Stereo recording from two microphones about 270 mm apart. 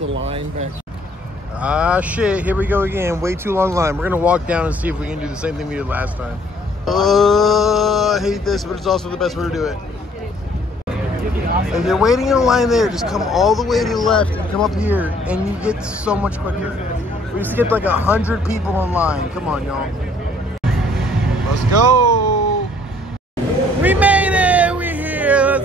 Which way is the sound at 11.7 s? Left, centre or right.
Centre.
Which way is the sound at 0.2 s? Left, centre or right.
Right.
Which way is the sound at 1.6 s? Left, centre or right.
Centre.